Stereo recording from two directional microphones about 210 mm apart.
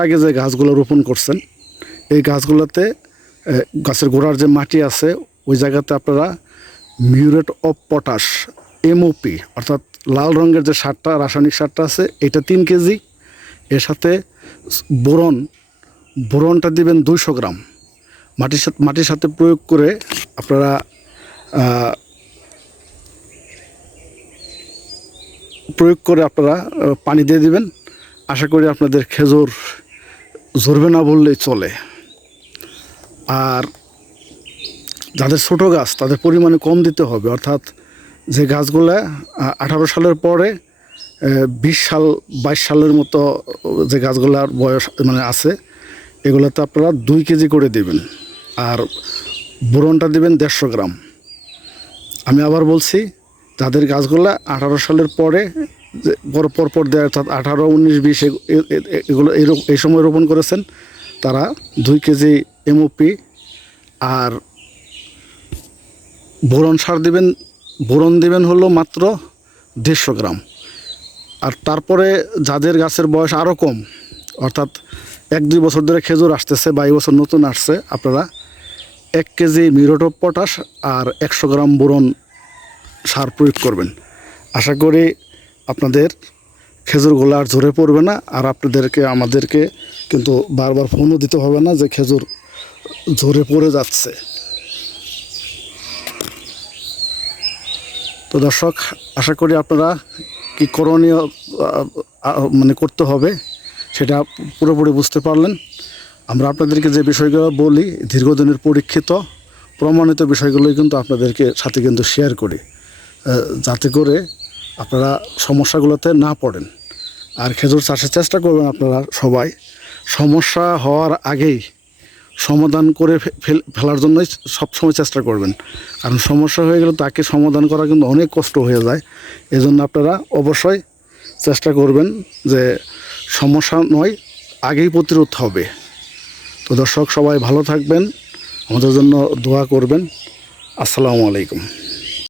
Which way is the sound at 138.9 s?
Centre (ahead or behind).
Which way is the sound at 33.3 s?
5° right (ahead or behind).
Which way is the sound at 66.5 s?
Centre (ahead or behind).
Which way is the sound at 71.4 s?
5° right (ahead or behind).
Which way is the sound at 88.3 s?
10° left (ahead or behind).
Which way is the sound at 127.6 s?
15° right (ahead or behind).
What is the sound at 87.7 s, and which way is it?
Speech, centre (ahead or behind).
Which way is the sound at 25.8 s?
10° left (ahead or behind).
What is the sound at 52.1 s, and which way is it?
Speech, 5° right (ahead or behind).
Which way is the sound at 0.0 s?
5° right (ahead or behind).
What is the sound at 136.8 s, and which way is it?
A man's voice, 5° left (ahead or behind).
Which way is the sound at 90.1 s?
35° left (ahead or behind).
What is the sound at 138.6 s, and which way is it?
Speech, 10° right (ahead or behind).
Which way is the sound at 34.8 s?
Centre (ahead or behind).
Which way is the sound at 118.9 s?
15° left (ahead or behind).